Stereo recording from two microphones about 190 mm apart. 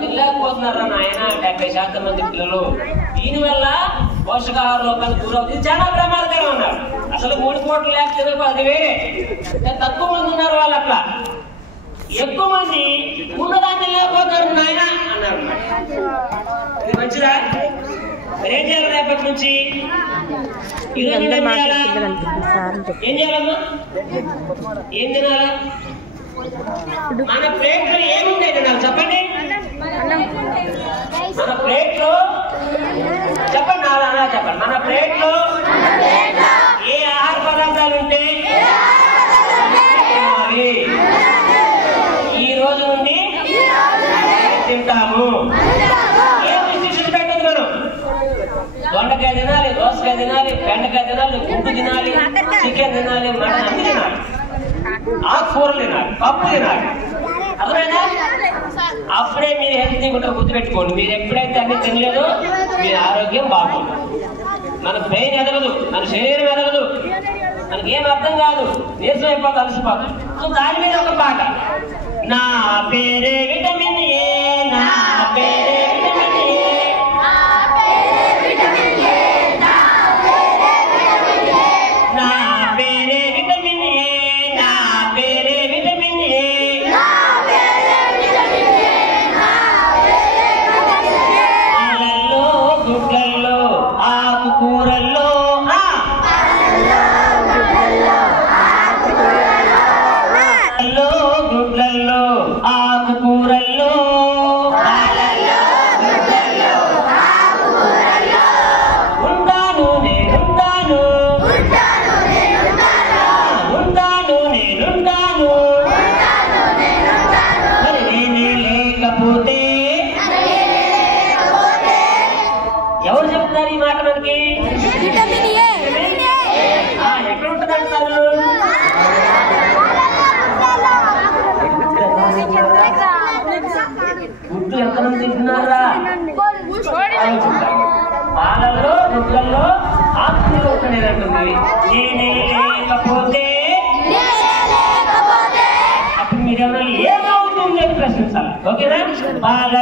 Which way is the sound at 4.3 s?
10° left (ahead or behind).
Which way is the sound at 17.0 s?
60° left (ahead or behind).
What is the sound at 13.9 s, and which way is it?
A man's voice, 55° left (ahead or behind).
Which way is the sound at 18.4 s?
50° left (ahead or behind).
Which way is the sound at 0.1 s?
15° left (ahead or behind).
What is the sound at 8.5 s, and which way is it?
A man's voice, 10° left (ahead or behind).